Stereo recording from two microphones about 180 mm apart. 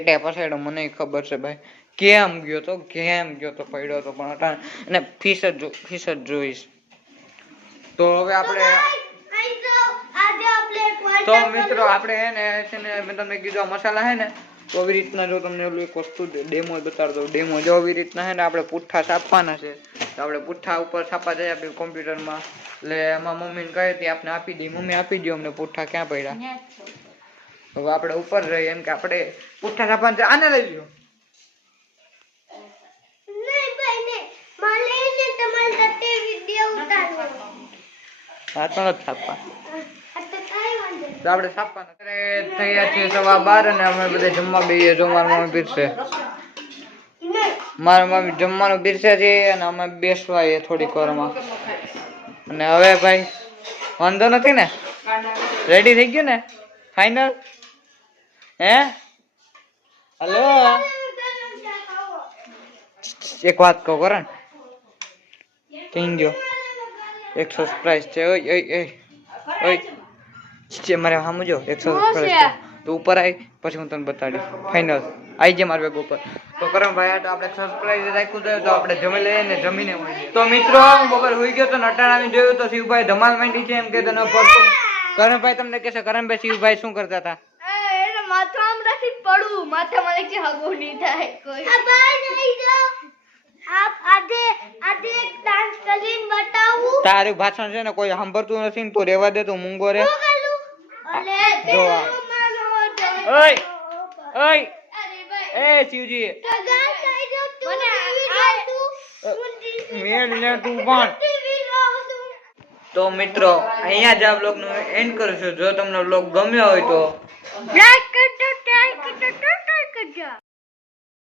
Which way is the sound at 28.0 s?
5° left (ahead or behind).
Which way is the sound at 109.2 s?
30° left (ahead or behind).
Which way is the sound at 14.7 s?
30° left (ahead or behind).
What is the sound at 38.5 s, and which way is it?
Speech, 15° left (ahead or behind).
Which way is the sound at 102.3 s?
55° left (ahead or behind).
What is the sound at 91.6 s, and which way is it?
A child's voice, 60° left (ahead or behind).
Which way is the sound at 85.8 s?
5° left (ahead or behind).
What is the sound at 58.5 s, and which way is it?
Speech, 5° left (ahead or behind).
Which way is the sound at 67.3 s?
10° left (ahead or behind).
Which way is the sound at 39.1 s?
Centre (ahead or behind).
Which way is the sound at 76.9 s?
15° left (ahead or behind).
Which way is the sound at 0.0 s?
Centre (ahead or behind).